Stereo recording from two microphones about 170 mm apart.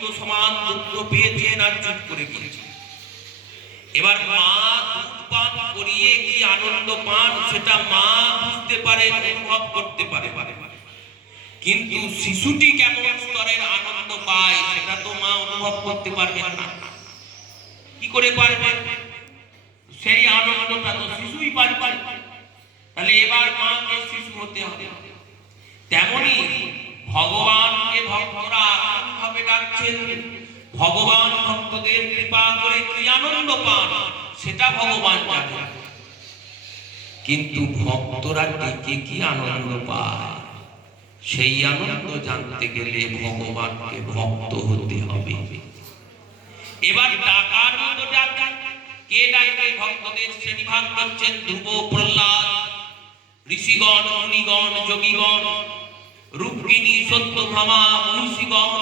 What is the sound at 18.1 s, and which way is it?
A man's voice, 5° left (ahead or behind).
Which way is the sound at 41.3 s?
5° left (ahead or behind).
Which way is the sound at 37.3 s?
5° left (ahead or behind).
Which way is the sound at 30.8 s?
15° right (ahead or behind).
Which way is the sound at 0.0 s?
5° right (ahead or behind).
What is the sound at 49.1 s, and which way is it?
Mantra, 5° left (ahead or behind).